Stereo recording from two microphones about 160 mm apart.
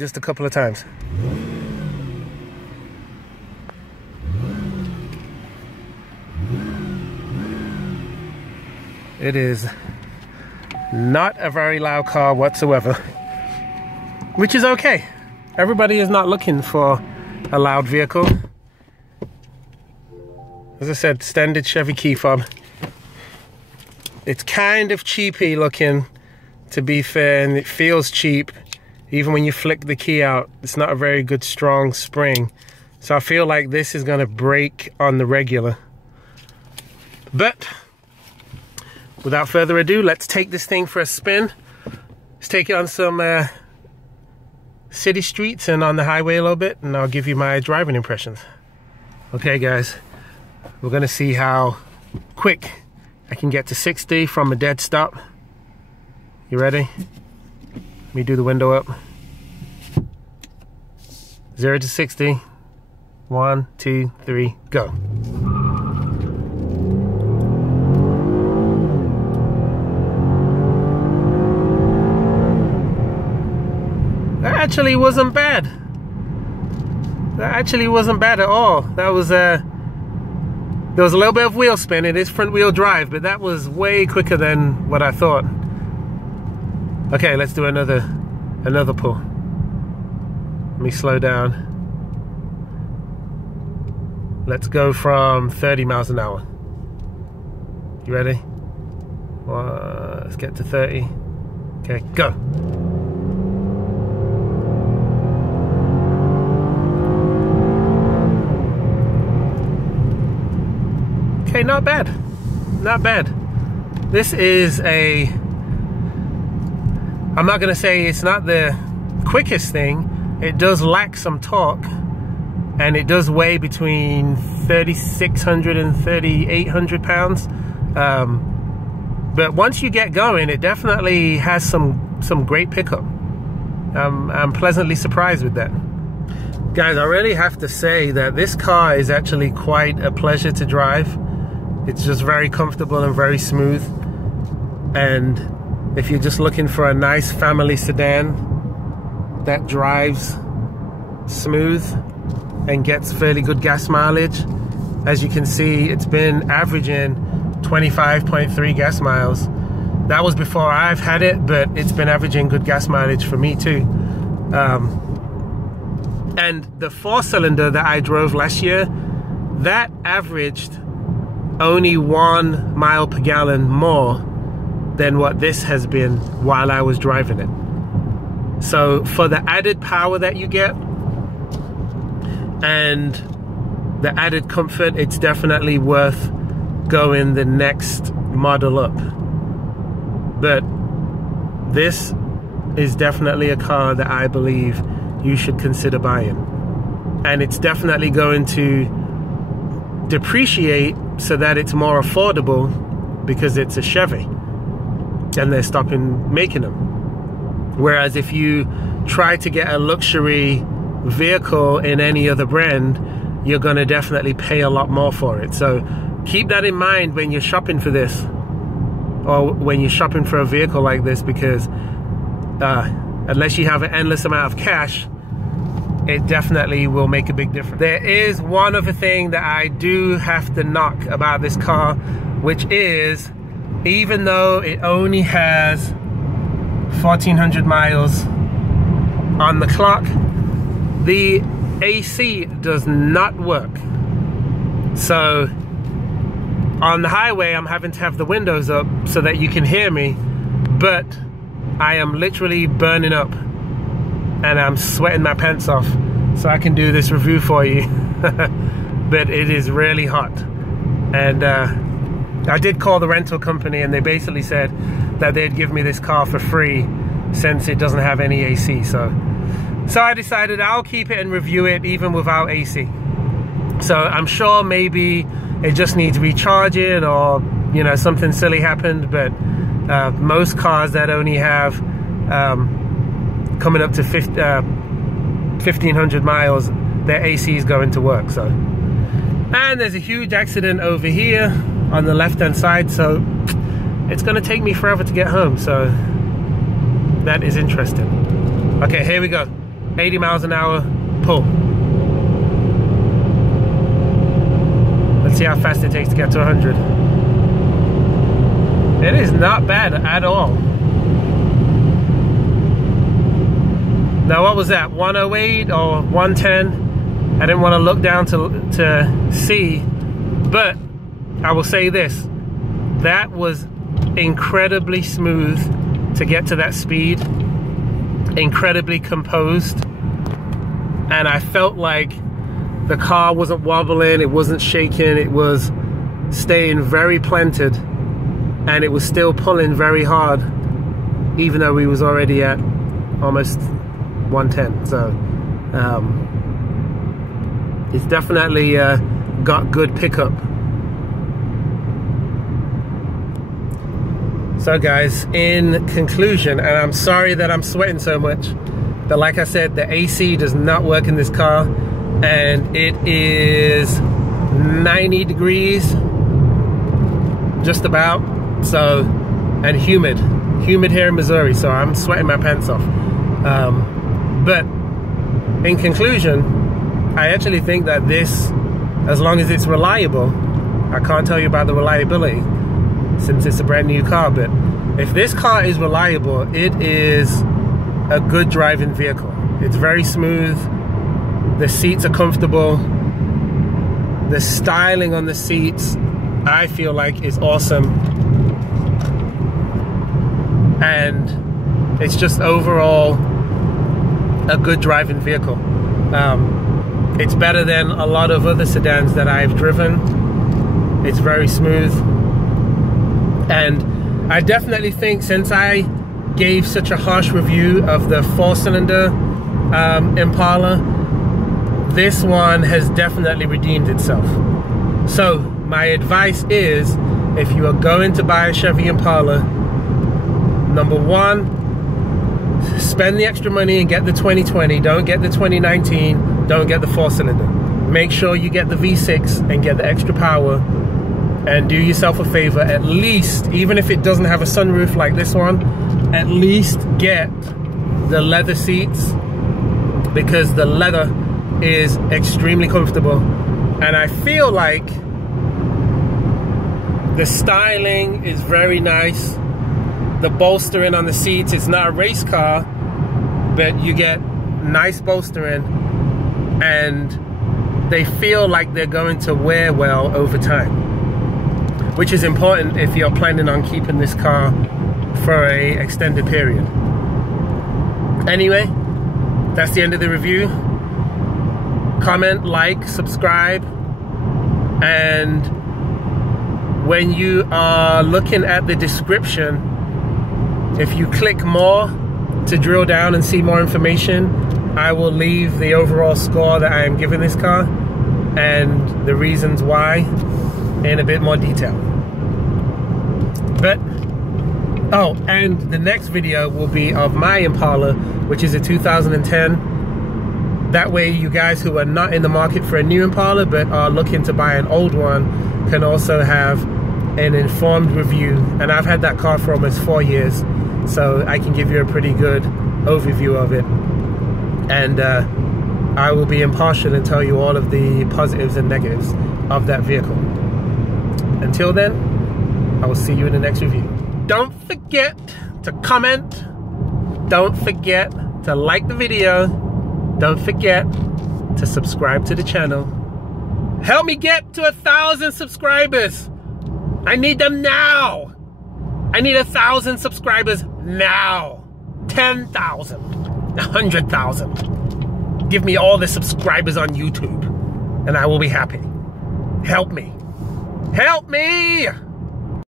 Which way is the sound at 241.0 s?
15° right (ahead or behind).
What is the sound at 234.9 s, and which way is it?
Speech, centre (ahead or behind).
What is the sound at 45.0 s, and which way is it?
Speech, 5° right (ahead or behind).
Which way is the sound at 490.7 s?
10° right (ahead or behind).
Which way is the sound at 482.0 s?
10° right (ahead or behind).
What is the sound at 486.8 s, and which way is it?
Speech, 10° right (ahead or behind).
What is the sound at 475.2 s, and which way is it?
Speech, 10° right (ahead or behind).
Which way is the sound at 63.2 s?
20° right (ahead or behind).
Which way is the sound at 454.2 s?
15° right (ahead or behind).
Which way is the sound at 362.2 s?
10° right (ahead or behind).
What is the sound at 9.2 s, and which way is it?
Speech, 10° right (ahead or behind).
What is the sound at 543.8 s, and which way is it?
Speech, 10° right (ahead or behind).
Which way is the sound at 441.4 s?
10° right (ahead or behind).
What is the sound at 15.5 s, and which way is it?
A man's voice, 20° right (ahead or behind).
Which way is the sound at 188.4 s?
10° right (ahead or behind).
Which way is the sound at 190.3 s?
15° right (ahead or behind).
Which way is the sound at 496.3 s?
15° right (ahead or behind).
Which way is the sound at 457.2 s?
60° right (ahead or behind).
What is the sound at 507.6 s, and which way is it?
Speech, centre (ahead or behind).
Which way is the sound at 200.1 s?
15° right (ahead or behind).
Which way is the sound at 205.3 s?
15° right (ahead or behind).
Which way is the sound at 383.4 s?
15° right (ahead or behind).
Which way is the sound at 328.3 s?
10° right (ahead or behind).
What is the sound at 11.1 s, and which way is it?
Speech, 10° right (ahead or behind).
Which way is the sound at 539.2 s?
15° right (ahead or behind).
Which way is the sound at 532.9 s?
15° right (ahead or behind).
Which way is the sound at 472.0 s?
5° right (ahead or behind).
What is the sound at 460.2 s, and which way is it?
Speech, 60° right (ahead or behind).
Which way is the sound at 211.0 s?
15° right (ahead or behind).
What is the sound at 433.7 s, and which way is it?
Speech, 5° right (ahead or behind).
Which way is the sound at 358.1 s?
10° right (ahead or behind).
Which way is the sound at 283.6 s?
15° right (ahead or behind).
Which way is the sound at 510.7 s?
15° right (ahead or behind).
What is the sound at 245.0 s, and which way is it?
Speech, 10° right (ahead or behind).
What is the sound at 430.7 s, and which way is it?
Speech, 5° right (ahead or behind).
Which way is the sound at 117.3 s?
10° right (ahead or behind).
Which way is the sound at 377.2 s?
10° right (ahead or behind).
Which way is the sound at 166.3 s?
15° right (ahead or behind).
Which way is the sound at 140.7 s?
10° right (ahead or behind).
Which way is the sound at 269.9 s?
10° right (ahead or behind).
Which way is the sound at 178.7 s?
15° right (ahead or behind).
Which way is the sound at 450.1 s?
10° right (ahead or behind).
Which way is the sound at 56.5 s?
5° right (ahead or behind).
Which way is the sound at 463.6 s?
50° right (ahead or behind).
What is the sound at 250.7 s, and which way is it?
Vehicle, 15° right (ahead or behind).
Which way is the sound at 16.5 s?
20° right (ahead or behind).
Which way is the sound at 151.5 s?
20° right (ahead or behind).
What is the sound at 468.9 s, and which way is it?
Speech, 10° right (ahead or behind).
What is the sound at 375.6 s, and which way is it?
Speech, 10° right (ahead or behind).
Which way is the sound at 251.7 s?
15° right (ahead or behind).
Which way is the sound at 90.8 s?
5° right (ahead or behind).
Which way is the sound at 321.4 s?
10° right (ahead or behind).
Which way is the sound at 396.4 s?
45° right (ahead or behind).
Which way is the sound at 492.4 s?
10° right (ahead or behind).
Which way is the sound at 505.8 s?
15° right (ahead or behind).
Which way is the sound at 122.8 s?
10° right (ahead or behind).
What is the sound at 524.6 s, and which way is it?
Speech, 20° right (ahead or behind).